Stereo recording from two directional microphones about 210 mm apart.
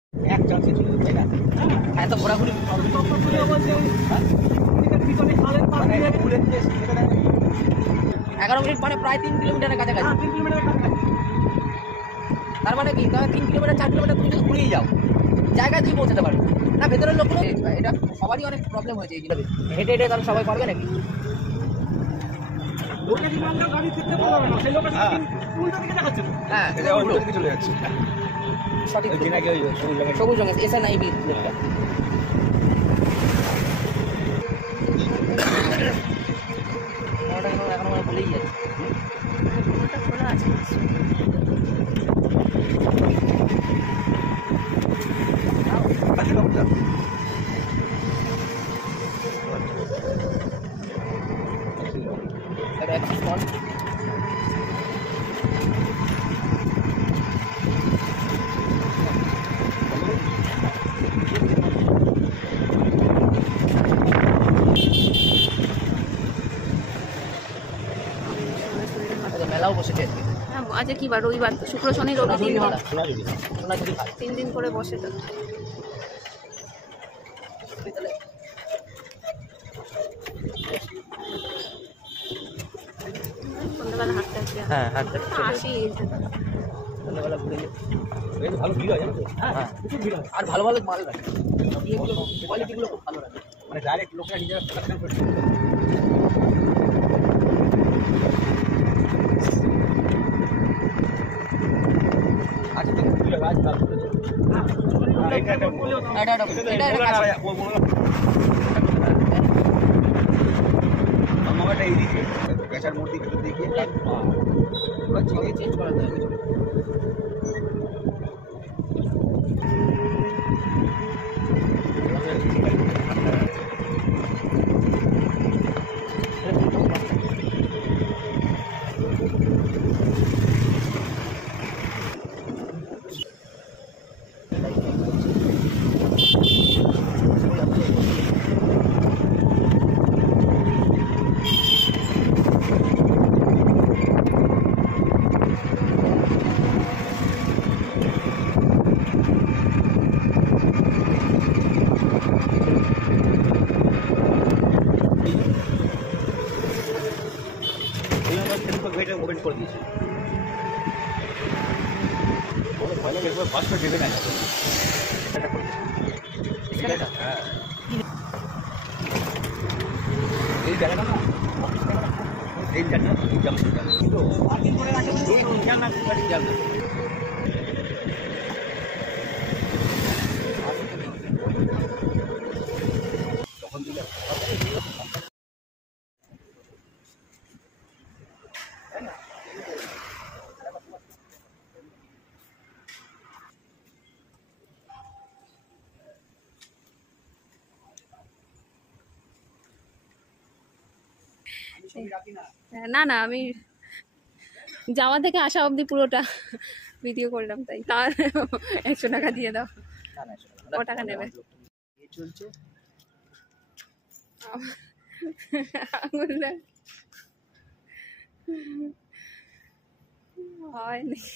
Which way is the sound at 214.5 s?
15° right (ahead or behind).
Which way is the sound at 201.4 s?
5° left (ahead or behind).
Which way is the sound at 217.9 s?
20° right (ahead or behind).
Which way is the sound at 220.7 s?
10° right (ahead or behind).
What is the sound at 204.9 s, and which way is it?
A woman's voice, 25° right (ahead or behind).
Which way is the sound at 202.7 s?
5° right (ahead or behind).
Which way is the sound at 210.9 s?
10° right (ahead or behind).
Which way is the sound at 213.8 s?
35° left (ahead or behind).